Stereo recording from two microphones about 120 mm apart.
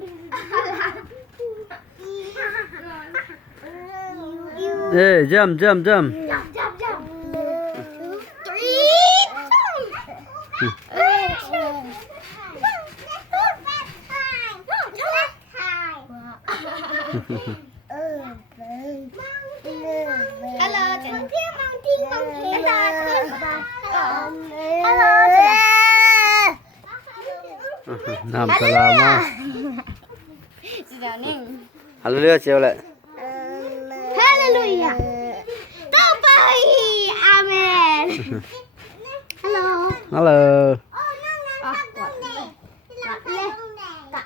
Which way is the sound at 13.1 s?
35° right (ahead or behind).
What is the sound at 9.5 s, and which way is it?
Dog, 65° right (ahead or behind).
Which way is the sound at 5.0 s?
10° left (ahead or behind).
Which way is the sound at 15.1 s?
15° right (ahead or behind).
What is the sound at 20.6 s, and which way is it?
Child singing, 65° right (ahead or behind).